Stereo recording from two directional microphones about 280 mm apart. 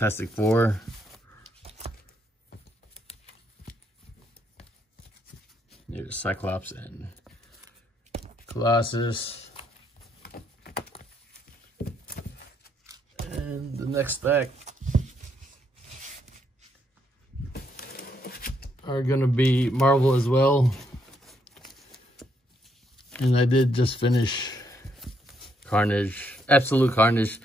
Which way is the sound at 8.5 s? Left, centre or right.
Centre.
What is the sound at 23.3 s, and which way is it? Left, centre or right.
Speech, centre.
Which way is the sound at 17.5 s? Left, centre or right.
Left.